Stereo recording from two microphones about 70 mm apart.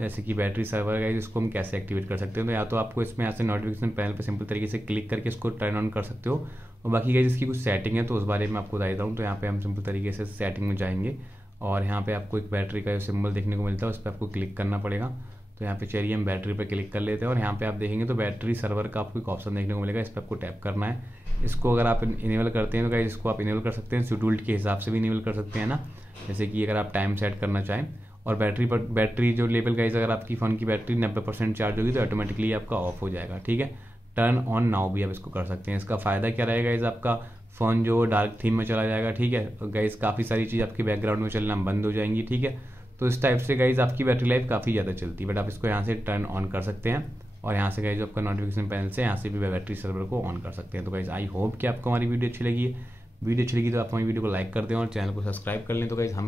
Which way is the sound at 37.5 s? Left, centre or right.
Right.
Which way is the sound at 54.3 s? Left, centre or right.
Centre.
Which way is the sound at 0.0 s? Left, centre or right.
Right.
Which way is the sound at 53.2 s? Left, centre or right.
Right.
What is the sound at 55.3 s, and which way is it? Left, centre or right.
Speech, left.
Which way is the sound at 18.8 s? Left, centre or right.
Right.